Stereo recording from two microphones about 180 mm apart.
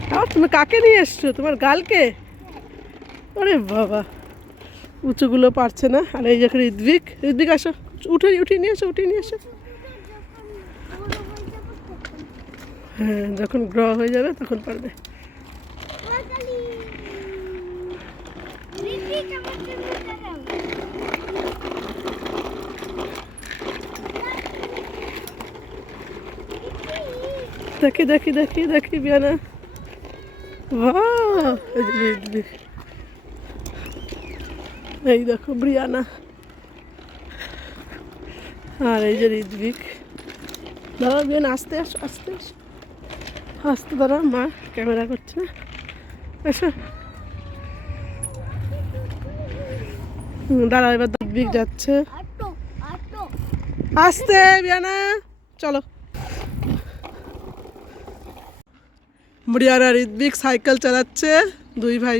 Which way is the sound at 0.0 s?
10° right (ahead or behind).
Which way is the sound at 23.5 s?
Centre (ahead or behind).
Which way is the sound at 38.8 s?
5° right (ahead or behind).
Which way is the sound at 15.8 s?
35° left (ahead or behind).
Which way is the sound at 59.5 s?
Centre (ahead or behind).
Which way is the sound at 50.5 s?
10° right (ahead or behind).